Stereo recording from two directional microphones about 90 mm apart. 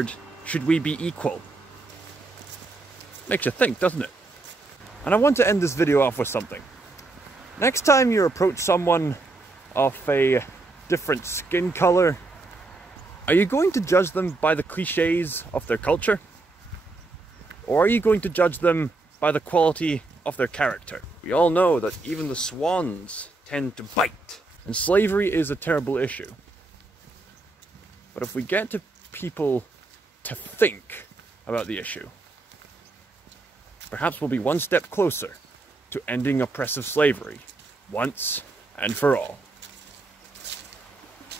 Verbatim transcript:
should we be equal? Makes you think, doesn't it? And I want to end this video off with something. Next time you approach someone of a different skin color, are you going to judge them by the cliches of their culture? Or are you going to judge them by the quality of their character? We all know that even the swans tend to bite, and slavery is a terrible issue. But if we get to people to think about the issue, perhaps we'll be one step closer to ending oppressive slavery once and for all.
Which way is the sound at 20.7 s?
15° left (ahead or behind).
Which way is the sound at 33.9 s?
20° left (ahead or behind).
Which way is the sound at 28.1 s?
20° left (ahead or behind).